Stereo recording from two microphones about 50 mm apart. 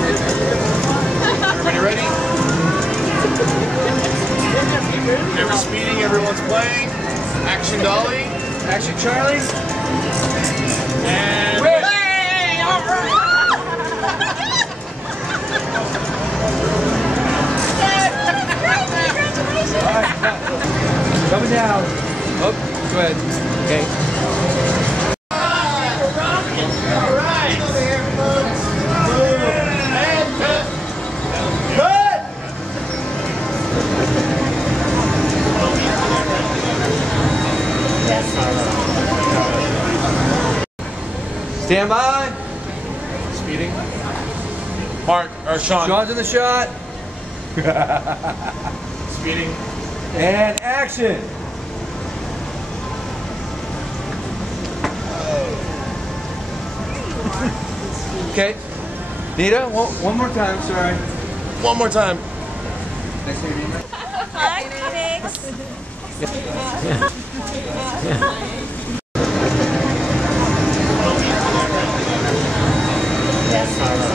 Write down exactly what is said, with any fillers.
Everybody ready? Okay, we're speeding, everyone's playing. Action Dolly. Action Charlie. And... Wait. Hey! Alright! Alright, coming down. Oh, go ahead. Okay. Alright! And cut! Cut! Stand by. Speeding. Mark, or Sean. Sean's in the shot. Speeding. And action. Okay. Nita, one, one more time, sorry. One more time. Next to you, Nita. Hi, Phoenix. Yes.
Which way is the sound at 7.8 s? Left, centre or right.
Centre.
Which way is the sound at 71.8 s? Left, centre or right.
Centre.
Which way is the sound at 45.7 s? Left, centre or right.
Right.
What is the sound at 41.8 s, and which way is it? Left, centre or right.
A man's voice, centre.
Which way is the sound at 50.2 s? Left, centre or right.
Right.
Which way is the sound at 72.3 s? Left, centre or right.
Centre.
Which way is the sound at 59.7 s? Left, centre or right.
Left.